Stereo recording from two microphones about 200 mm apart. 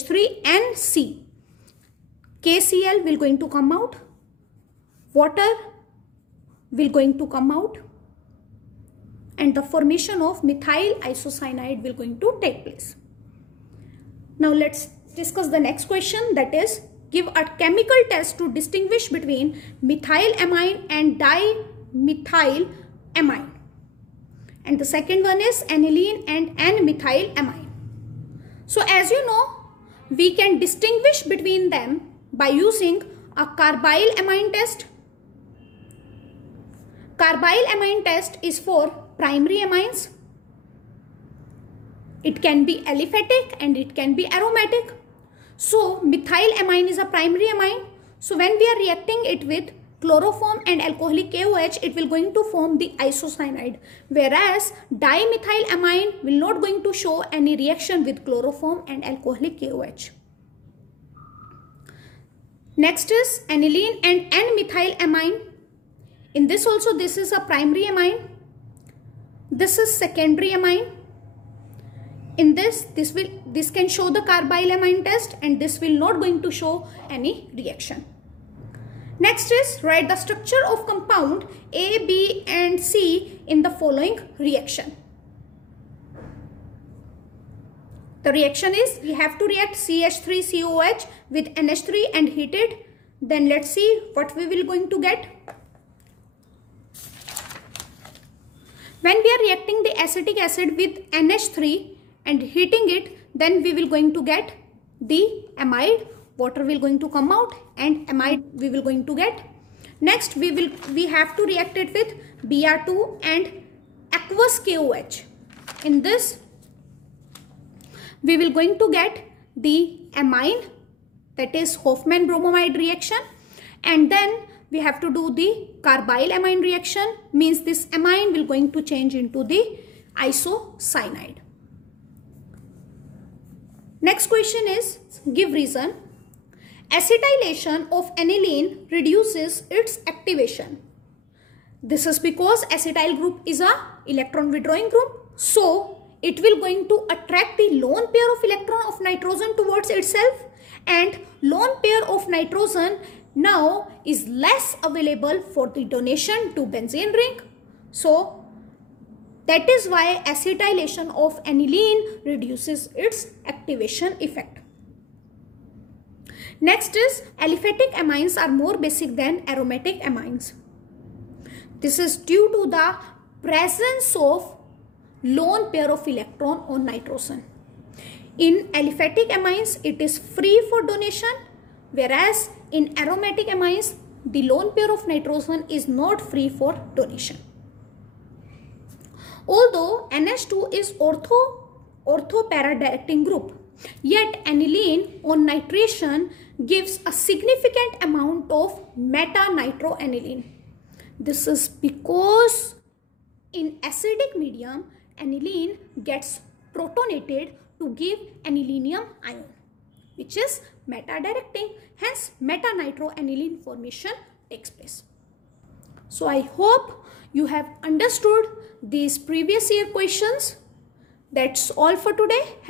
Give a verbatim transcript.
three and C. K C l will going to come out. Water will going to come out. And the formation of methyl isocyanide will going to take place. Now let's discuss the next question, that is, give a chemical test to distinguish between methylamine and dimethylamine. And the second one is aniline and N-methylamine. So as you know, we can distinguish between them by using a carbylamine test. Carbylamine test is for primary amines. It can be aliphatic and it can be aromatic. So methylamine is a primary amine. So when we are reacting it with chloroform and alcoholic K O H, it will going to form the isocyanide. Whereas dimethylamine will not going to show any reaction with chloroform and alcoholic K O H. Next is aniline and N-methylamine. In this also, this is a primary amine. This is secondary amine. In this, this will this can show the carbylamine test, and this will not going to show any reaction. Next is write the structure of compound A, B and C in the following reaction. The reaction is, we have to react C H three C O H with N H three and heat it. Then let's see what we will going to get. When we are reacting the acetic acid with N H three and heating it, then we will going to get the amide. Water will going to come out and amide we will going to get. Next we will we have to react it with B R two and aqueous K O H. In this we will going to get the amine, that is Hofmann bromamide reaction, and then we have to do the carbylamine reaction, means this amine will going to change into the isocyanide. Next question is, give reason. Acetylation of aniline reduces its activation. This is because acetyl group is a electron withdrawing group, so it will going to attract the lone pair of electron of nitrogen towards itself, and lone pair of nitrogen now is less available for the donation to benzene ring. So that is why acetylation of aniline reduces its activation effect. Next is, aliphatic amines are more basic than aromatic amines. This is due to the presence of lone pair of electron on nitrogen. In aliphatic amines, it is free for donation, whereas in aromatic amines, the lone pair of nitrogen is not free for donation. Although N H two is ortho, ortho para directing group, yet aniline on nitration gives a significant amount of meta-nitroaniline. This is because in acidic medium, aniline gets protonated to give anilinium ion, which is meta-directing. Hence, meta-nitroaniline formation takes place. So I hope you have understood these previous year questions. That's all for today.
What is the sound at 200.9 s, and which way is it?
A woman's voice, 45° left (ahead or behind).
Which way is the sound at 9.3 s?
45° left (ahead or behind).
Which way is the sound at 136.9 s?
45° left (ahead or behind).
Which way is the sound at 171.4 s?
45° left (ahead or behind).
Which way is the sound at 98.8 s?
45° left (ahead or behind).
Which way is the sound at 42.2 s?
45° left (ahead or behind).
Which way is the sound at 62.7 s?
45° left (ahead or behind).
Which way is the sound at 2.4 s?
45° left (ahead or behind).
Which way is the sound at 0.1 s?
45° left (ahead or behind).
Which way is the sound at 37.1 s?
40° left (ahead or behind).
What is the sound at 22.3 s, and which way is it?
A woman's voice, 50° left (ahead or behind).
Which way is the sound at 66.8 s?
45° left (ahead or behind).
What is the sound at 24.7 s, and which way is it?
A woman's voice, 45° left (ahead or behind).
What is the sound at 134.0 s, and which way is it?
A woman's voice, 45° left (ahead or behind).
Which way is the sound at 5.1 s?
45° left (ahead or behind).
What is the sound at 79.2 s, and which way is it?
A woman's voice, 40° left (ahead or behind).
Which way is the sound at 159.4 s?
40° left (ahead or behind).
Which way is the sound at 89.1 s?
40° left (ahead or behind).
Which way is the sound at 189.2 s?
45° left (ahead or behind).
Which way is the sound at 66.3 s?
45° left (ahead or behind).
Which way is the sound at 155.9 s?
40° left (ahead or behind).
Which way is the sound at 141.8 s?
45° left (ahead or behind).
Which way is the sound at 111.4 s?
50° left (ahead or behind).